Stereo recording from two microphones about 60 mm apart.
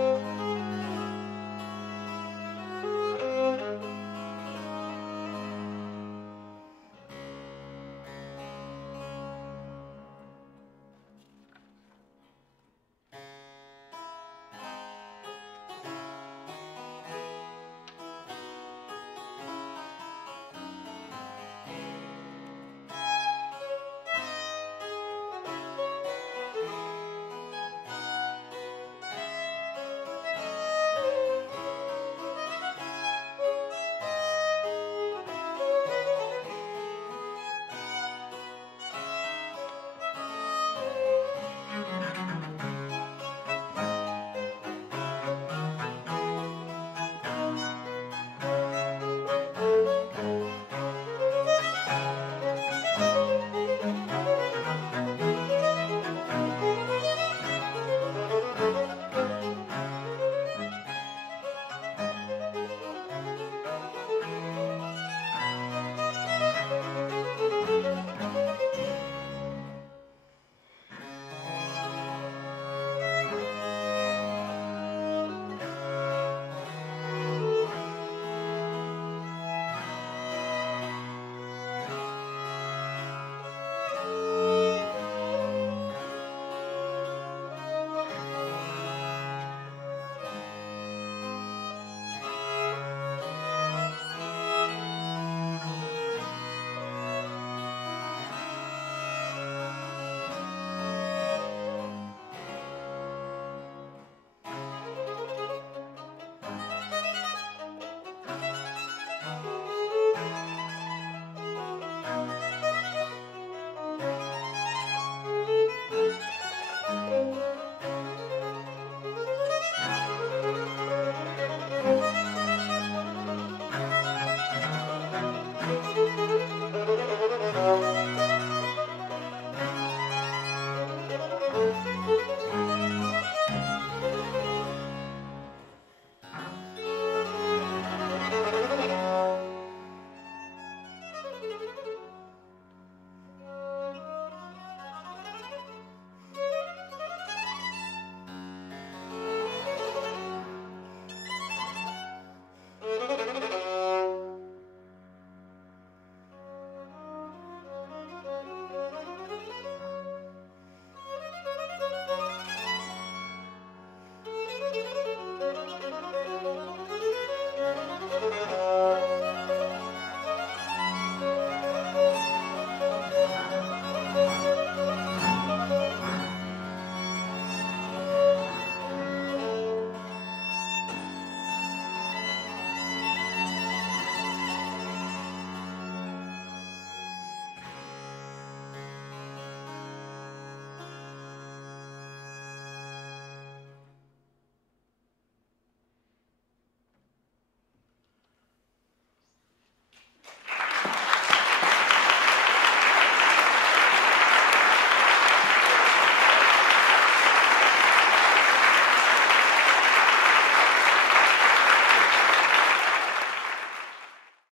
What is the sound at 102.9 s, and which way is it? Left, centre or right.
Music, centre.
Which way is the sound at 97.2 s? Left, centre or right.
Right.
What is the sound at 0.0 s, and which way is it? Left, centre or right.
Music, right.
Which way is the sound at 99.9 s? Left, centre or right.
Centre.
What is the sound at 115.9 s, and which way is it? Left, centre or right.
Music, right.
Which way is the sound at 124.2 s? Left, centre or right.
Right.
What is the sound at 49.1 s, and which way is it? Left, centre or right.
Music, right.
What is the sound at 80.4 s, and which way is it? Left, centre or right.
Music, left.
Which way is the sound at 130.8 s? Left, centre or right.
Right.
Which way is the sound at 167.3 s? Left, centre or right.
Right.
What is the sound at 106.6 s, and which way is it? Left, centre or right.
Music, right.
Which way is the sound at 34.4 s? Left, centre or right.
Right.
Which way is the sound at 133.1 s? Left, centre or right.
Right.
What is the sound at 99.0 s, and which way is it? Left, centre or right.
Music, left.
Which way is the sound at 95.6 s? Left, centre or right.
Right.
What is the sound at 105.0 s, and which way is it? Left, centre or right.
Music, right.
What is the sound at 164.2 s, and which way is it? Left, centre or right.
Music, right.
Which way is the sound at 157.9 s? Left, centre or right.
Right.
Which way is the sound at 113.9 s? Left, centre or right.
Right.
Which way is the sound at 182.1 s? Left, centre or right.
Right.